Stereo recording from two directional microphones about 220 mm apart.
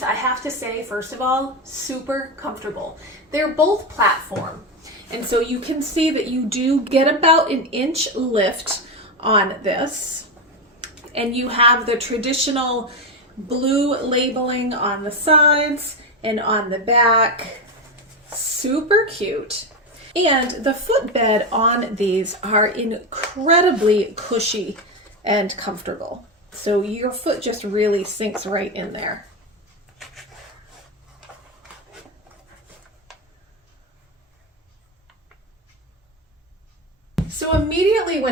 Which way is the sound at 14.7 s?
25° right (ahead or behind).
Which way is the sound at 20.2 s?
30° right (ahead or behind).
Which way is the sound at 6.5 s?
25° right (ahead or behind).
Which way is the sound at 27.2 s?
25° right (ahead or behind).